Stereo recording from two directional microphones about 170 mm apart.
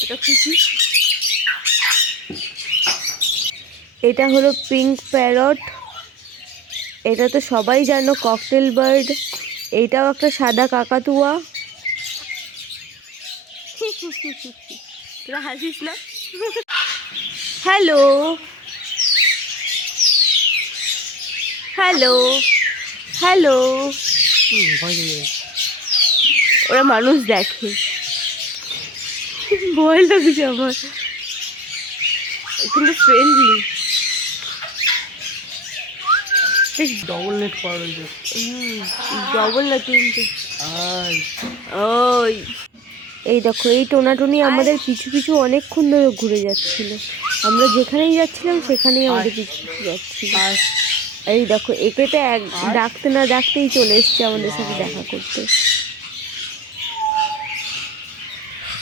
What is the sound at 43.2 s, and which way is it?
Speech, 15° right (ahead or behind).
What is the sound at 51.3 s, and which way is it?
Speech, 15° right (ahead or behind).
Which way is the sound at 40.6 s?
15° right (ahead or behind).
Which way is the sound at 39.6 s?
25° left (ahead or behind).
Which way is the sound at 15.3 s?
5° left (ahead or behind).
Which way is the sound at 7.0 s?
15° right (ahead or behind).